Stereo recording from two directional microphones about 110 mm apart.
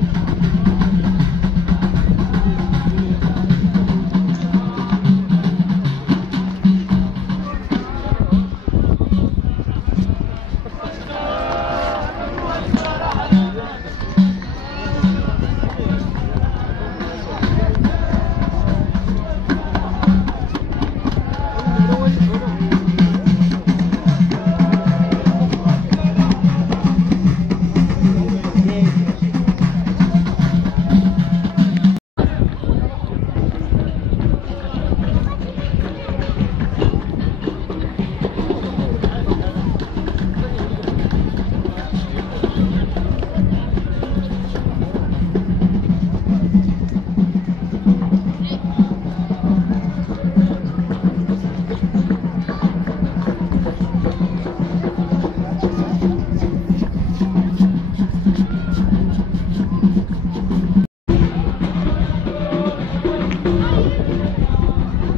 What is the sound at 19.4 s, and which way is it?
Music, 45° right (ahead or behind).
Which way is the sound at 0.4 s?
40° right (ahead or behind).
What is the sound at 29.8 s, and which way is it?
Music, 35° right (ahead or behind).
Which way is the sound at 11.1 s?
50° right (ahead or behind).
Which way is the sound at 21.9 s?
35° right (ahead or behind).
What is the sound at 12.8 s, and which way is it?
Music, 45° right (ahead or behind).